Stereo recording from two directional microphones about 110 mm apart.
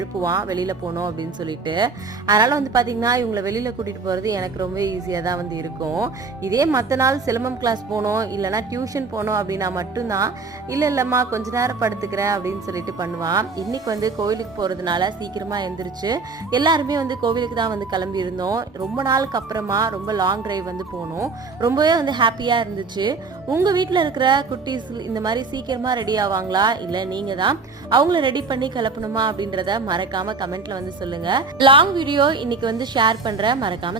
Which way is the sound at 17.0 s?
45° right (ahead or behind).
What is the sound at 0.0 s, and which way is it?
Speech, 35° right (ahead or behind).